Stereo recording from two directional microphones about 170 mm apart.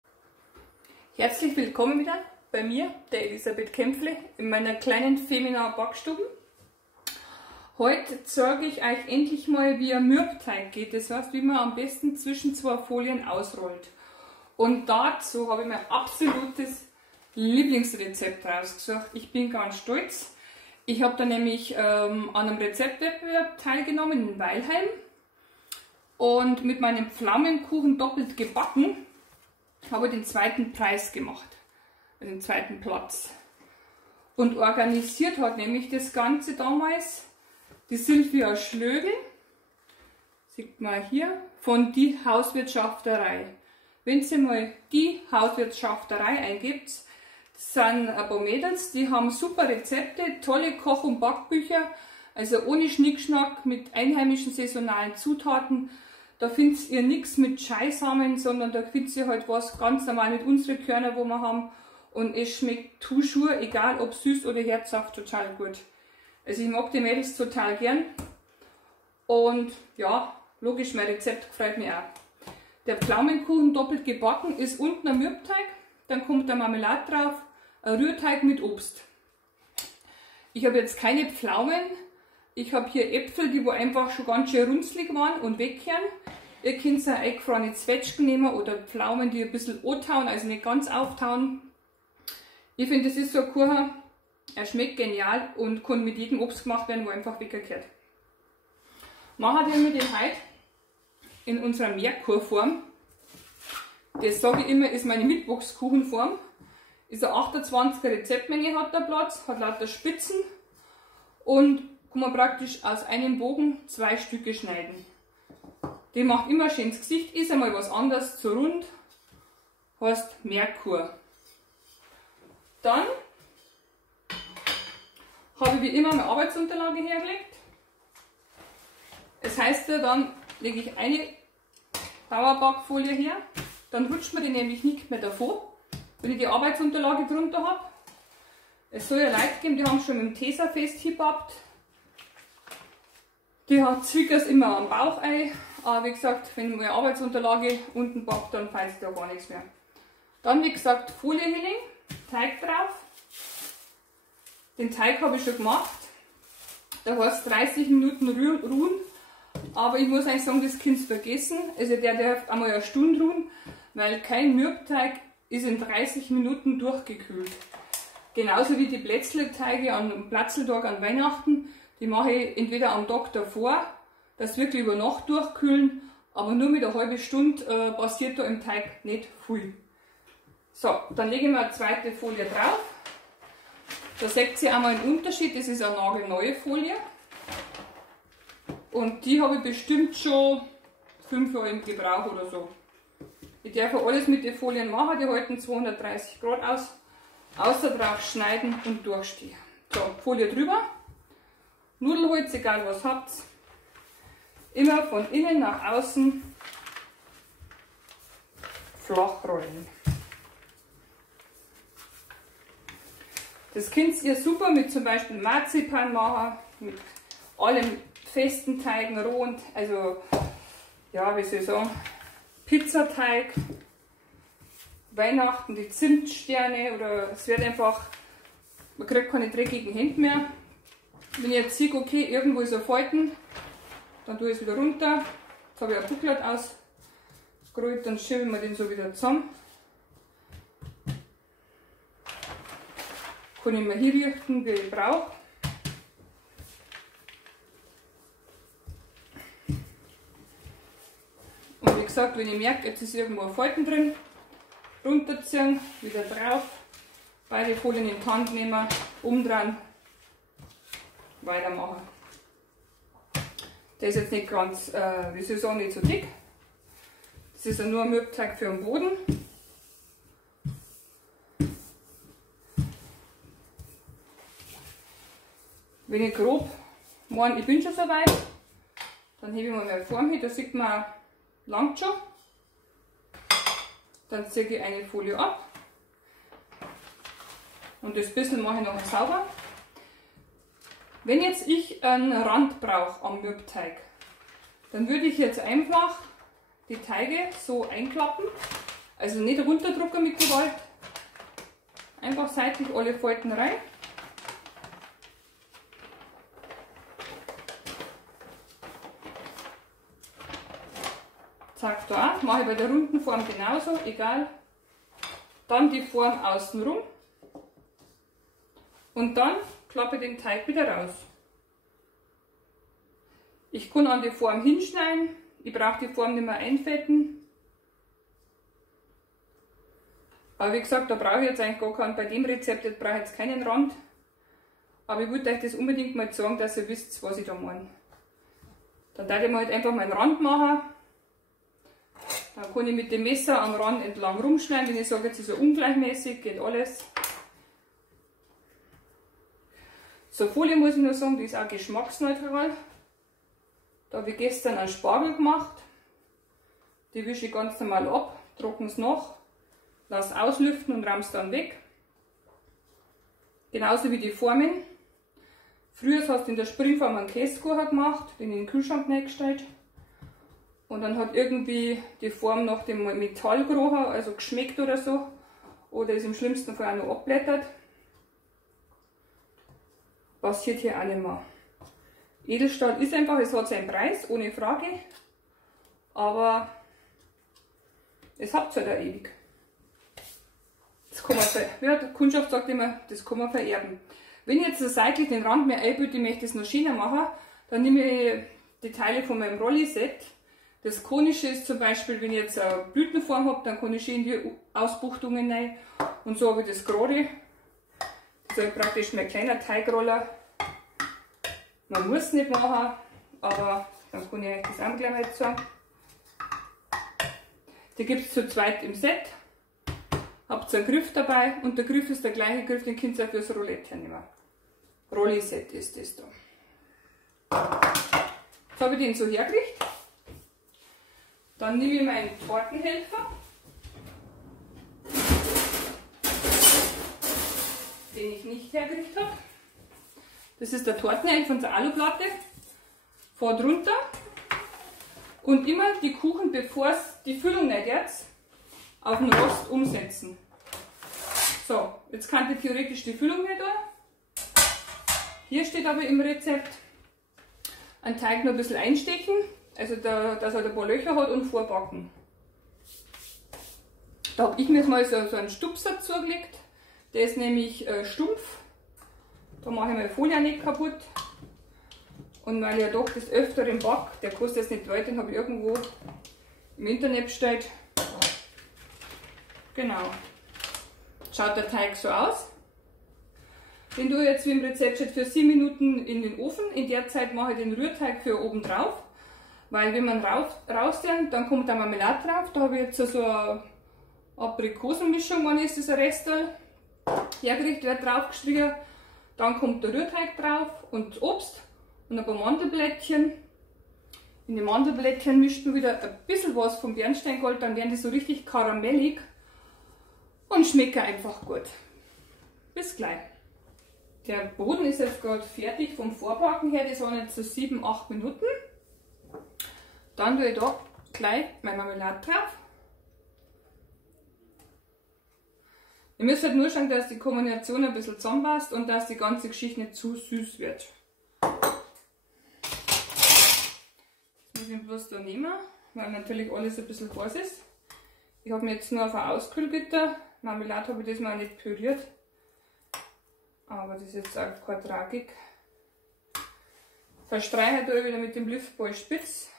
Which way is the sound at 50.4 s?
25° right (ahead or behind).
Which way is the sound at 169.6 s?
30° right (ahead or behind).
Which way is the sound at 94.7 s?
30° right (ahead or behind).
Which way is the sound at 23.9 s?
35° right (ahead or behind).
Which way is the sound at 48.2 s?
30° right (ahead or behind).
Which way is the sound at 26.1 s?
35° right (ahead or behind).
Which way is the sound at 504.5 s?
20° right (ahead or behind).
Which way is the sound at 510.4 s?
25° right (ahead or behind).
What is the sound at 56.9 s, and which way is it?
Speech, 30° right (ahead or behind).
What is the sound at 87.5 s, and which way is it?
A woman's voice, 30° right (ahead or behind).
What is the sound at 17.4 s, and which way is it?
A woman's voice, 30° right (ahead or behind).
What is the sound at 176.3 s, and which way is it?
Speech, 30° right (ahead or behind).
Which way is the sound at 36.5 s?
30° right (ahead or behind).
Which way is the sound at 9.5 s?
30° right (ahead or behind).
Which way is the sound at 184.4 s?
35° right (ahead or behind).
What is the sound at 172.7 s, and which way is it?
A woman's voice, 30° right (ahead or behind).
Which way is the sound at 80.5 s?
35° right (ahead or behind).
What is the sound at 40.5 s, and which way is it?
A woman's voice, 40° right (ahead or behind).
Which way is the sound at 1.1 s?
25° right (ahead or behind).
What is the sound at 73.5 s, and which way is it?
Speech, 30° right (ahead or behind).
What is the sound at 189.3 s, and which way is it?
A woman's voice, 30° right (ahead or behind).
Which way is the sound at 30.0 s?
35° right (ahead or behind).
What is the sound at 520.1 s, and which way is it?
A woman's voice, 25° right (ahead or behind).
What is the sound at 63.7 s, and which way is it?
Speech, 30° right (ahead or behind).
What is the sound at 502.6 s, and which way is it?
A woman's voice, 30° right (ahead or behind).